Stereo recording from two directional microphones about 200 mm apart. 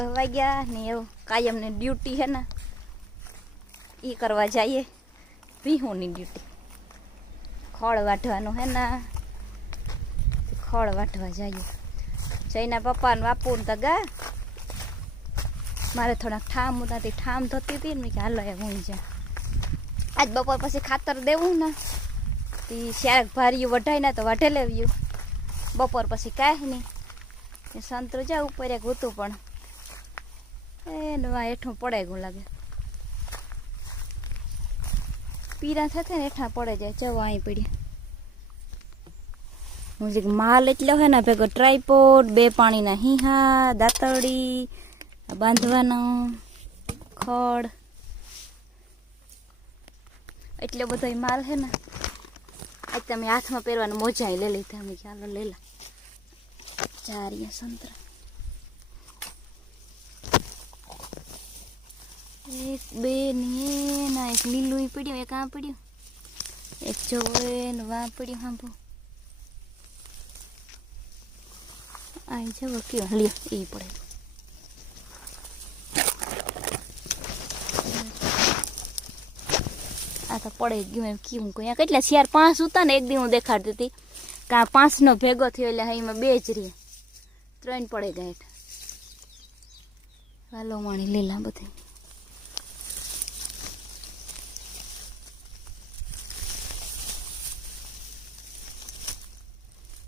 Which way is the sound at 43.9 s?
5° right (ahead or behind).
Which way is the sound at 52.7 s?
15° left (ahead or behind).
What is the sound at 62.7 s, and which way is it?
Speech, centre (ahead or behind).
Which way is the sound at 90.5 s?
15° left (ahead or behind).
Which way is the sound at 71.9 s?
15° left (ahead or behind).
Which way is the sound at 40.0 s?
15° right (ahead or behind).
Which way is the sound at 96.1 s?
10° left (ahead or behind).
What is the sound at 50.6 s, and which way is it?
Speech, 15° left (ahead or behind).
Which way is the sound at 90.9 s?
40° left (ahead or behind).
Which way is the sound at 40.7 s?
30° right (ahead or behind).